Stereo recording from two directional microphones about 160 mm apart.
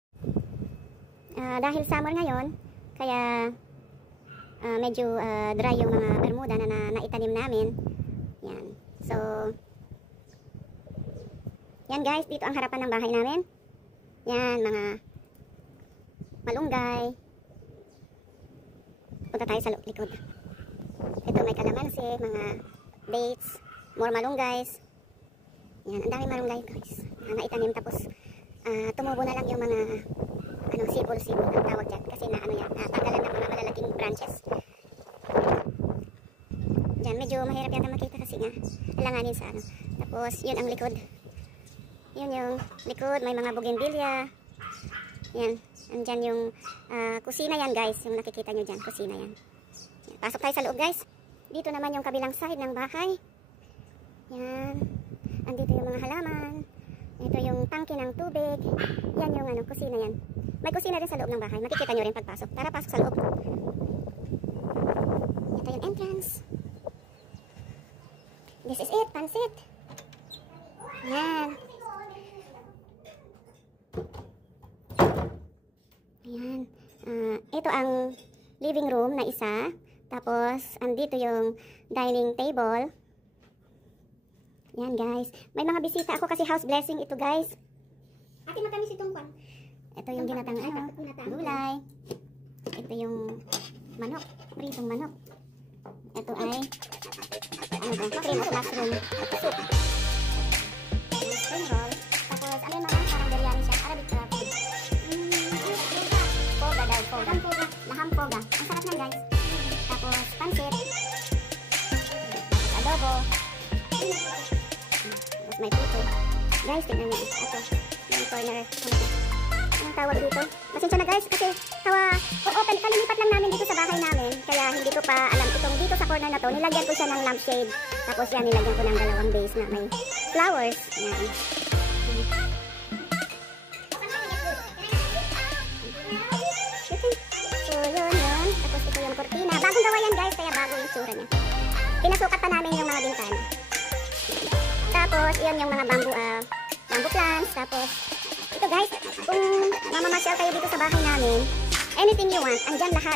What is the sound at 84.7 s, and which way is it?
A woman's voice, centre (ahead or behind).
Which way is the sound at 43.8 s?
10° right (ahead or behind).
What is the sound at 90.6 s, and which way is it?
A woman's voice, 40° left (ahead or behind).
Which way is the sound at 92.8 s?
Centre (ahead or behind).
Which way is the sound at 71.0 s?
5° left (ahead or behind).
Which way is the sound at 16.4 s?
5° left (ahead or behind).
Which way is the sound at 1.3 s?
5° right (ahead or behind).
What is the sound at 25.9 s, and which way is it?
Speech, centre (ahead or behind).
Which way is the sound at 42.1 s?
Centre (ahead or behind).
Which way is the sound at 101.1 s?
Centre (ahead or behind).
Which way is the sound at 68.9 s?
5° left (ahead or behind).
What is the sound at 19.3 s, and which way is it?
Speech, 5° left (ahead or behind).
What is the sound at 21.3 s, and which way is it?
Speech, 5° left (ahead or behind).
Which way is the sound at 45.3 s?
5° right (ahead or behind).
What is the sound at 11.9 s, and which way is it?
A woman's voice, 5° left (ahead or behind).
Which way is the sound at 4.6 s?
5° right (ahead or behind).